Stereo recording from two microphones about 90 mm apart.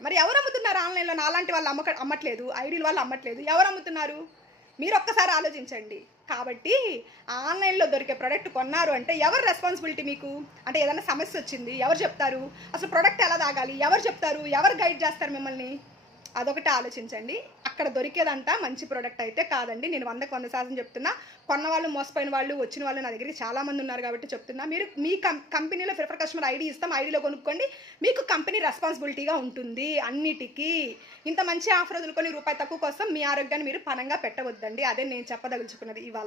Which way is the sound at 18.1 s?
50° right (ahead or behind).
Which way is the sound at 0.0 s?
45° right (ahead or behind).